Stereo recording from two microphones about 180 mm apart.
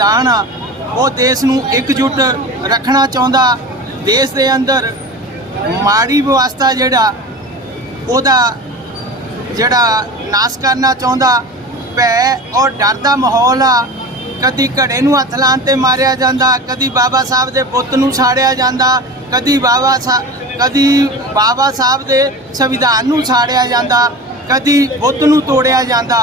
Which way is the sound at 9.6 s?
20° right (ahead or behind).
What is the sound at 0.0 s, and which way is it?
A man's voice, 20° right (ahead or behind).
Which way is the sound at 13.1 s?
20° right (ahead or behind).